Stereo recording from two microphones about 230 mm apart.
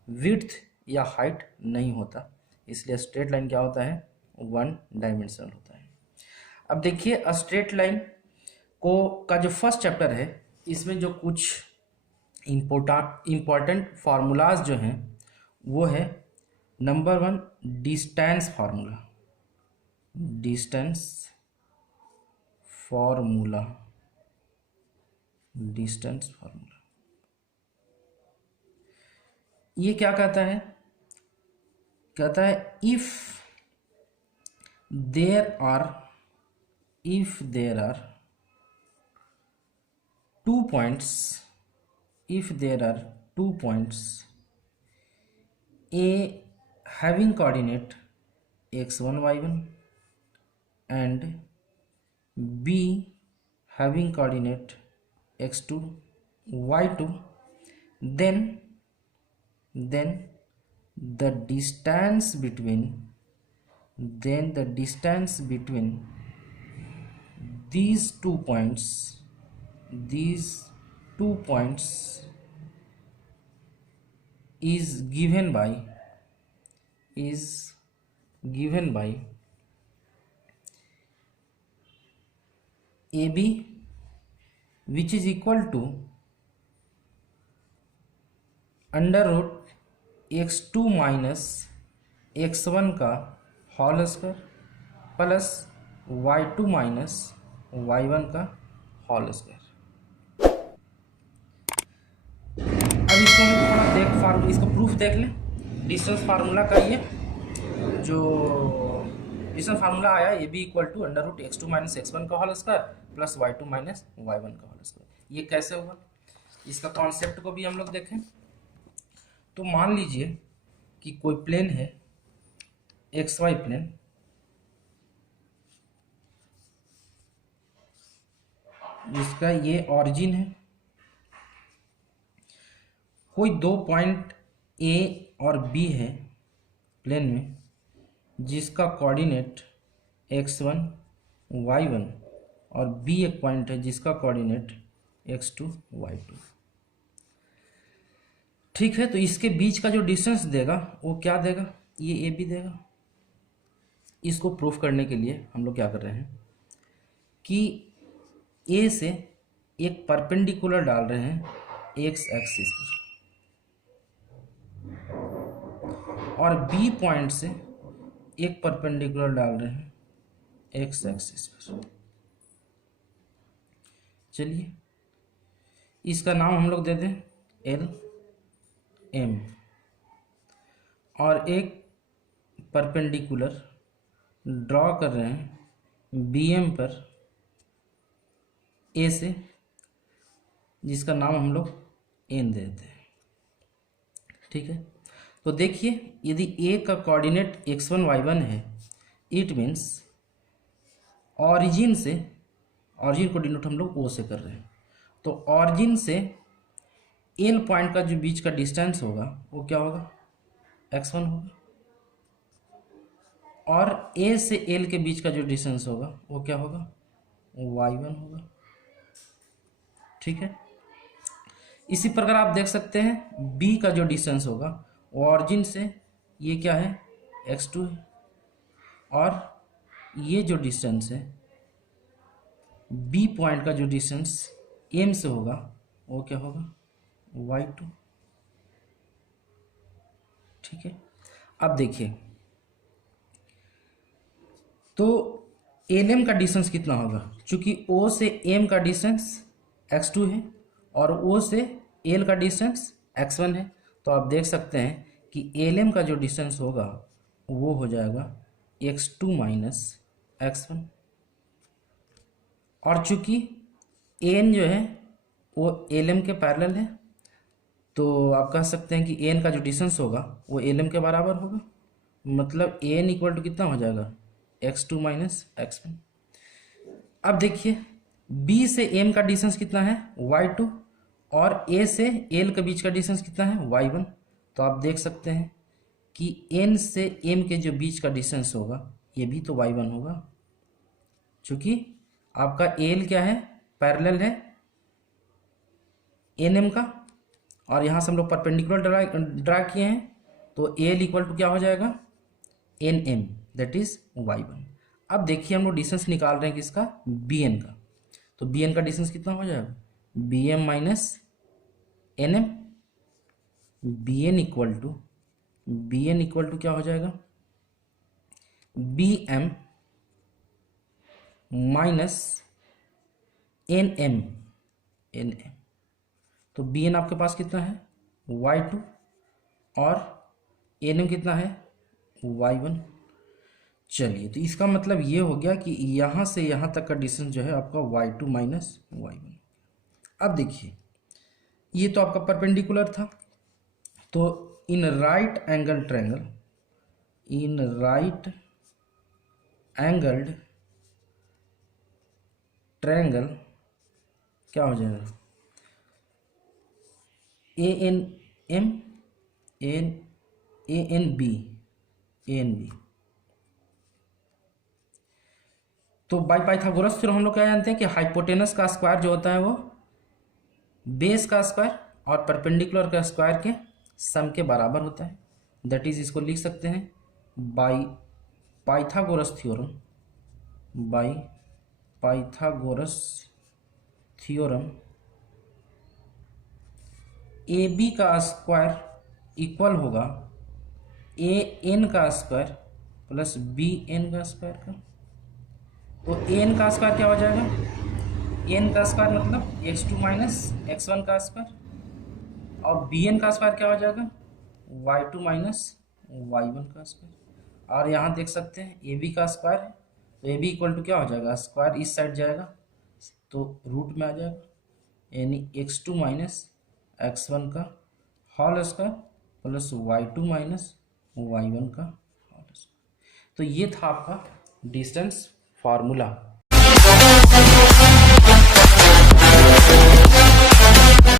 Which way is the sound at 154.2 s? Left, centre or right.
Left.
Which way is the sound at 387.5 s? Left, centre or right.
Left.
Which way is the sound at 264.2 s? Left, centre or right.
Left.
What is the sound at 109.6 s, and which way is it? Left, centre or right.
Speech, left.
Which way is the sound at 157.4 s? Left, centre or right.
Left.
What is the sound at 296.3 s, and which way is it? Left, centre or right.
A man's voice, left.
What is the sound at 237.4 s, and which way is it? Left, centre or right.
Speech, left.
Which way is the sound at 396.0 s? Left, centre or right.
Left.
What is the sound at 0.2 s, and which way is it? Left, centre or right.
Speech, left.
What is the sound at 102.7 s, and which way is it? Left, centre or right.
Vehicle, centre.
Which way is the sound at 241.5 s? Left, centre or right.
Left.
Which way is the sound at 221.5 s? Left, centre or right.
Left.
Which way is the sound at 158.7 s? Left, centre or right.
Left.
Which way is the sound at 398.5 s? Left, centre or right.
Left.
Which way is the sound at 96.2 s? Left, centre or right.
Left.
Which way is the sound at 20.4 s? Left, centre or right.
Left.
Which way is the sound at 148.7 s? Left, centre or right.
Left.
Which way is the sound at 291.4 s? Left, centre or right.
Left.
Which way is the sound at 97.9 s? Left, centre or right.
Left.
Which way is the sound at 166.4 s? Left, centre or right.
Left.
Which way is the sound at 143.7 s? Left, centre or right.
Left.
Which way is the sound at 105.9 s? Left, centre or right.
Left.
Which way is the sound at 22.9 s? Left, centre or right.
Left.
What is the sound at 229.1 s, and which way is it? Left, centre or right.
Speech, left.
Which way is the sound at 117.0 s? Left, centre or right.
Left.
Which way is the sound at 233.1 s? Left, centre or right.
Left.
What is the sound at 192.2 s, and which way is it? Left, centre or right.
Speech, left.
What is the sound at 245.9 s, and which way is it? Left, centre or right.
Speech, left.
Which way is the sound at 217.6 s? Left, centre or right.
Left.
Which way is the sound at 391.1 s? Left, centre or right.
Left.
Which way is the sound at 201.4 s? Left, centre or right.
Left.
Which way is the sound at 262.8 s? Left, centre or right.
Left.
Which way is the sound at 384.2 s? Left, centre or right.
Left.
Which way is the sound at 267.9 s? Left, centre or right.
Left.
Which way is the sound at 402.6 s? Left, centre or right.
Left.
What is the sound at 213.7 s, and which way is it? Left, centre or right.
Speech, left.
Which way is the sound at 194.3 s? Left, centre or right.
Left.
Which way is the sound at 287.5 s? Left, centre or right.
Left.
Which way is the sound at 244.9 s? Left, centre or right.
Left.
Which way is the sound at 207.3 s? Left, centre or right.
Left.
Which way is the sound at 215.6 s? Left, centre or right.
Left.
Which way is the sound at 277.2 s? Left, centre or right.
Left.